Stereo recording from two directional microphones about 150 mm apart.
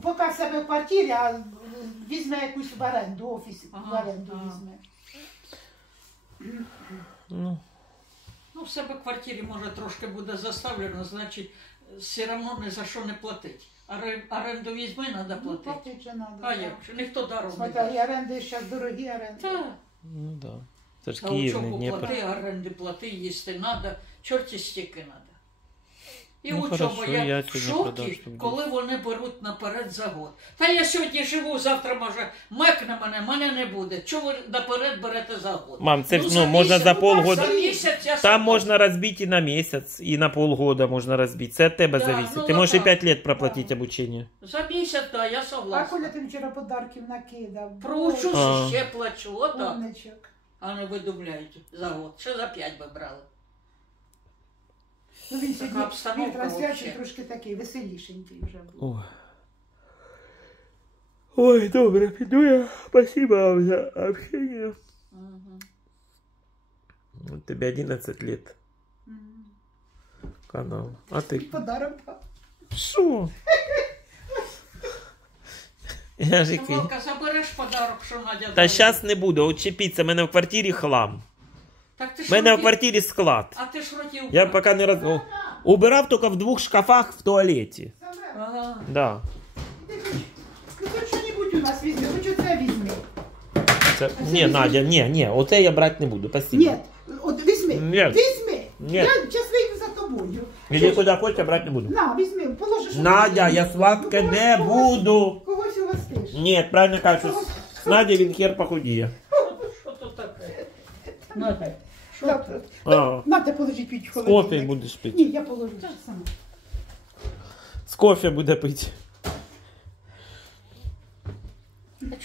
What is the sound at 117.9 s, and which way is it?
Speech, 35° left (ahead or behind).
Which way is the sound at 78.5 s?
5° left (ahead or behind).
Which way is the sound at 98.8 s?
30° left (ahead or behind).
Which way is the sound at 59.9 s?
25° left (ahead or behind).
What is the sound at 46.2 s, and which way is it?
Speech, 15° left (ahead or behind).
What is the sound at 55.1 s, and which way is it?
Snake, 40° left (ahead or behind).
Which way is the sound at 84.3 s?
25° left (ahead or behind).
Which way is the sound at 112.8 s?
35° left (ahead or behind).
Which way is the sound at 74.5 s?
30° left (ahead or behind).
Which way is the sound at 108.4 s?
20° left (ahead or behind).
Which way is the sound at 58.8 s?
30° left (ahead or behind).